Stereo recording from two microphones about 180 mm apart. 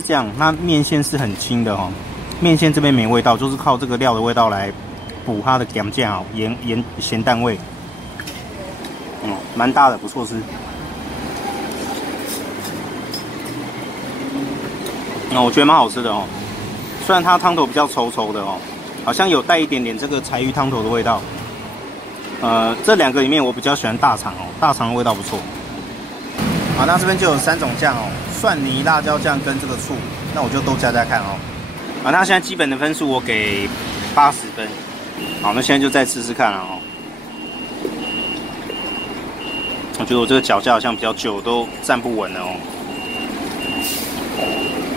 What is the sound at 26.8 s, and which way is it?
Speech, 15° right (ahead or behind).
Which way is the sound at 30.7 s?
20° right (ahead or behind).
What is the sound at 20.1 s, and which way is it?
Speech, 30° left (ahead or behind).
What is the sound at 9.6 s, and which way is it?
Speech, 15° left (ahead or behind).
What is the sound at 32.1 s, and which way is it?
Speech, centre (ahead or behind).